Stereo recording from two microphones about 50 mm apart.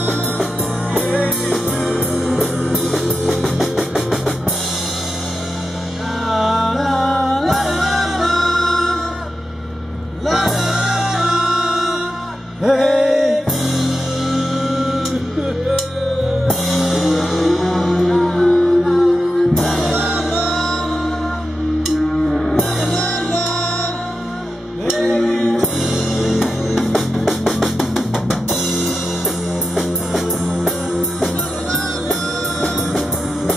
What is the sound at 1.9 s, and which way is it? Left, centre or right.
Music, centre.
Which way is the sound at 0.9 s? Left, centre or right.
Right.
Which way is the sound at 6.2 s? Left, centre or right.
Centre.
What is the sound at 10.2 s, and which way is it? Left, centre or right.
Music, centre.